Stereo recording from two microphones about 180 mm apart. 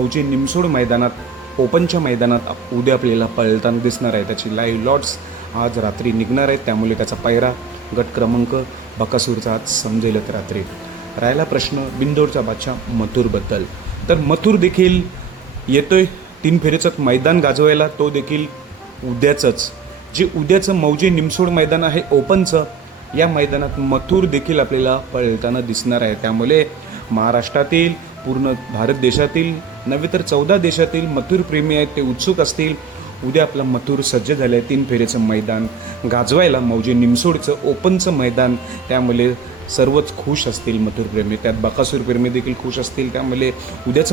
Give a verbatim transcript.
जे निमसोड मैदानात ओपनच्या मैदानात उद्या आपल्याला पळताना दिसणार आहे त्याची लाईव्ह लॉट्स आज रात्री निघणार आहेत, त्यामुळे त्याचा पायरा गट क्रमांक बकासूरचा आज समजेलच रात्री. राहिला प्रश्न बिंदोडचा बादशाह मथुरबद्दल, तर मथुर देखील येतोय तीन फेरीचं मैदान गाजवायला, तो देखील उद्याचंच जे उद्याचं मौजे निमसोड मैदान आहे ओपनचं, या मैदानात मथुर देखील आपल्याला पळताना दिसणार आहे. त्यामुळे महाराष्ट्रातील पूर्ण भारत देशातील नव्हे तर चौदा देशातील मथुर प्रेमी आहेत ते उत्सुक असतील. उद्या आपला मथुर सज्ज झालं आहे तीन फेरीचं मैदान गाजवायला, मौजे निमसोडचं ओपनचं मैदान, त्यामुळे सर्वच खुश असतील मथुर प्रेमी, त्यात बकासूर प्रेमी देखील खुश असतील. त्यामुळे उद्याचं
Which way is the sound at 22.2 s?
45° right (ahead or behind).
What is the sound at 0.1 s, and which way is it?
A man's voice, 45° right (ahead or behind).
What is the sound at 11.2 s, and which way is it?
A man's voice, 50° right (ahead or behind).